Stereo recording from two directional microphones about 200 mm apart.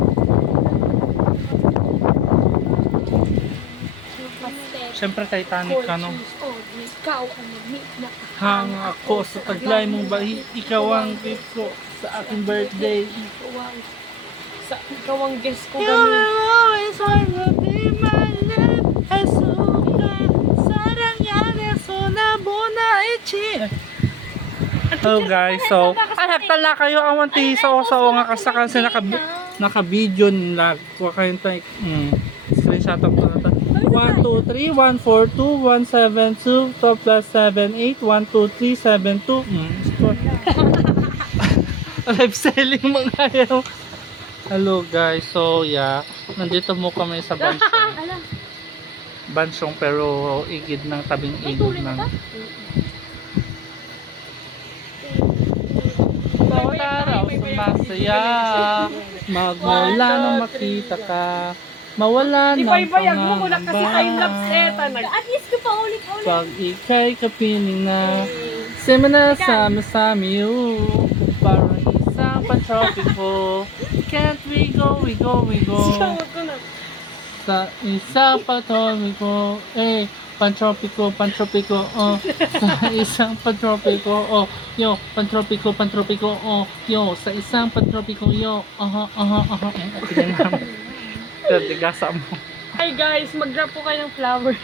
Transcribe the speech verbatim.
Siyempre Titanic ka, no? Hang ako sa taglay mong bahi, ikaw ang gift ko sa aking birthday. Ikaw ang, sa, ikaw ang guest ko. You will always wanna be my love. Asuka, sarang yareso na bona ichi. Oh guys, so ay hatala kayo awan ti so so nga kasakan sa naka naka-video nila. Kuha kayong type. Mm. Screenshot of na one two three one four two one seven two two plus seven eight one two three seven two. Mm. Live selling mo kayo. Hello guys, so yeah, nandito mo kami sa Bansong. Bansong pero igid ng tabing ilog ng bawat araw sumasaya, magmula nung makita ka, mawala ng pangangamba. At least ko pa ulit-ulit. Pag ika'y kapiling na, simana sama-sami you, parang isang pan-tropico. Can't we go, we go, we go. Sa isang pan-tropico, eh, pan-tropico, pan-tropico, oh. Sa isang pan-tropico, oh. Yo, pan-tropico, pan-tropico, oh. Yo, sa isang pan-tropico, yo. Aha, aha, aha. Tignan namin. Tigasa mo. Hi guys, mag-drop po kayo ng flower.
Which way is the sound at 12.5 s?
5° right (ahead or behind).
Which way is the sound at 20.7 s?
5° right (ahead or behind).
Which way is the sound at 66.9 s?
35° left (ahead or behind).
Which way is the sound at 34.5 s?
15° left (ahead or behind).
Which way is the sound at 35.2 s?
40° left (ahead or behind).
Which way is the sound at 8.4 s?
Centre (ahead or behind).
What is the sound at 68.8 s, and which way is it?
Speech, 15° left (ahead or behind).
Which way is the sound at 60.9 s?
20° left (ahead or behind).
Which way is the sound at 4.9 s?
Centre (ahead or behind).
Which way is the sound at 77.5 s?
20° left (ahead or behind).